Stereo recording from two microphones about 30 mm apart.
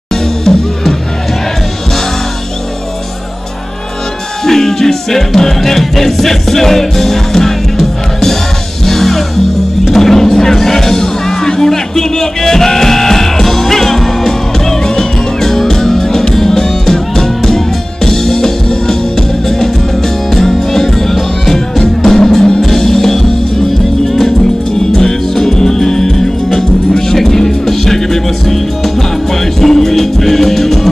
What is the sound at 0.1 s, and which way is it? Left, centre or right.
Music, centre.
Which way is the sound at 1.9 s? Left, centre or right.
Centre.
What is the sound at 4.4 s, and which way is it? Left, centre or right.
Music, centre.